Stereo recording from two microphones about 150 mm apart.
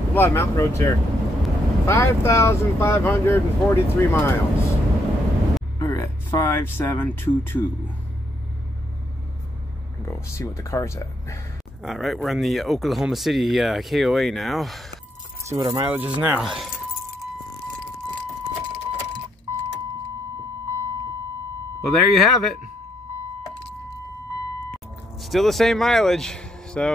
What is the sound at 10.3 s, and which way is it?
Speech, 20° left (ahead or behind).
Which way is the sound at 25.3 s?
Centre (ahead or behind).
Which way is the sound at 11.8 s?
Centre (ahead or behind).